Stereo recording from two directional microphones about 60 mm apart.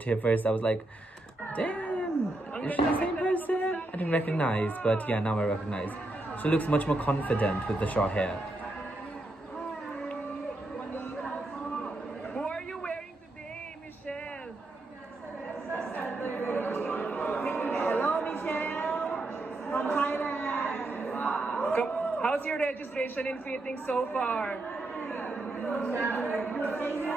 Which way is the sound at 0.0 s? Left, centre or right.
Left.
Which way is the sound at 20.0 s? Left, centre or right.
Left.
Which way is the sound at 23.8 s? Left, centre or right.
Left.